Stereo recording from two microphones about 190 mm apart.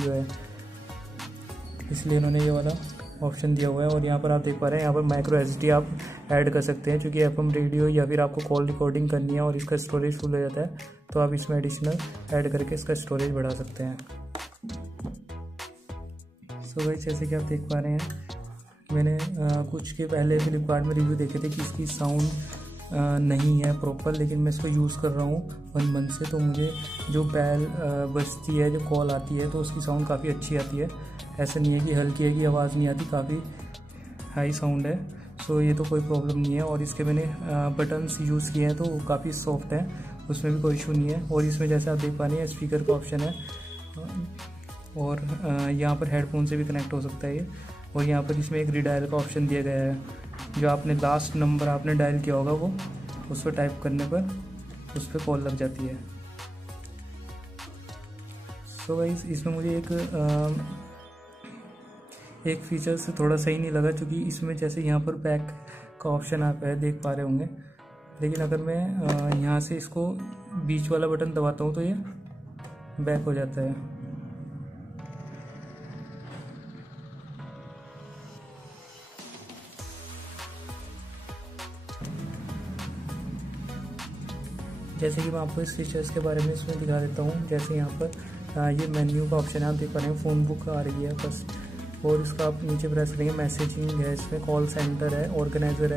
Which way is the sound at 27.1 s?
15° right (ahead or behind).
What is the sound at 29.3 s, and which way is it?
Speech, 25° right (ahead or behind).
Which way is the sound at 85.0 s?
10° right (ahead or behind).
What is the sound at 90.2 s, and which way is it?
Speech, 15° right (ahead or behind).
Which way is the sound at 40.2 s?
Centre (ahead or behind).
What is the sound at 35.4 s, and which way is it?
Speech, 10° right (ahead or behind).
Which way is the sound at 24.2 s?
20° right (ahead or behind).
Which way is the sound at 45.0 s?
Centre (ahead or behind).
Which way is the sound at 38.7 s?
Centre (ahead or behind).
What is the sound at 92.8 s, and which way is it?
Speech, 15° right (ahead or behind).